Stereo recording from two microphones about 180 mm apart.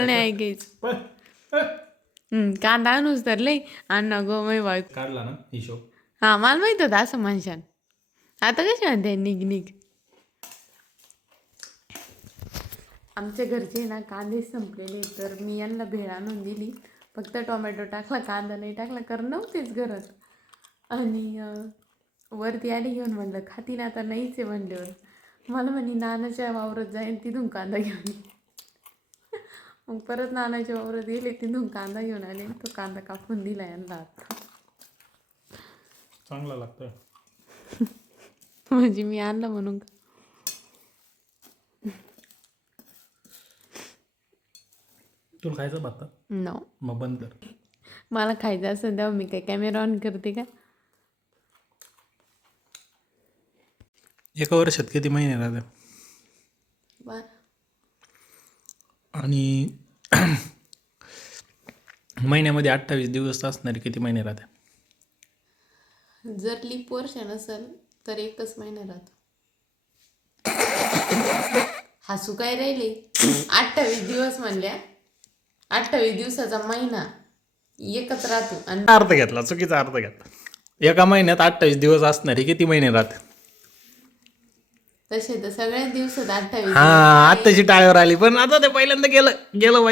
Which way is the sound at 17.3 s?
15° right (ahead or behind).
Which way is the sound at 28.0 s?
35° left (ahead or behind).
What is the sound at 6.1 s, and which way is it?
A woman's voice, 15° right (ahead or behind).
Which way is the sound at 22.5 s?
15° right (ahead or behind).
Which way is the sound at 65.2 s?
Centre (ahead or behind).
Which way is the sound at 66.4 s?
5° right (ahead or behind).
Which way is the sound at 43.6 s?
Centre (ahead or behind).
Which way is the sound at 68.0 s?
5° right (ahead or behind).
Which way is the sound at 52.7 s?
5° left (ahead or behind).